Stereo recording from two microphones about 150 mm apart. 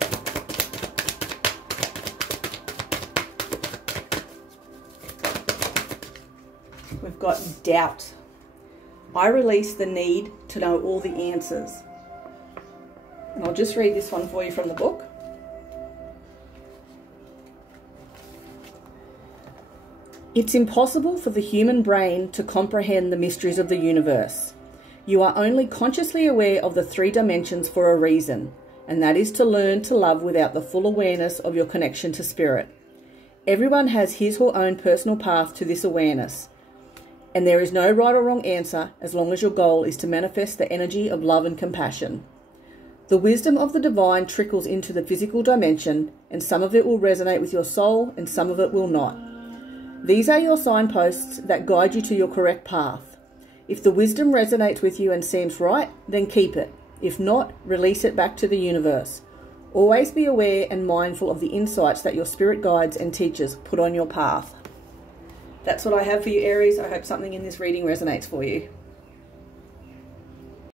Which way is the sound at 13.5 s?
50° left (ahead or behind).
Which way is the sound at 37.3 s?
50° left (ahead or behind).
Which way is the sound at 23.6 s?
55° left (ahead or behind).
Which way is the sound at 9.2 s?
50° left (ahead or behind).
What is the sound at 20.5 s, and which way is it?
Speech, 50° left (ahead or behind).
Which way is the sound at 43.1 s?
55° left (ahead or behind).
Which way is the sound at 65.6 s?
55° left (ahead or behind).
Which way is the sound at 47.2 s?
55° left (ahead or behind).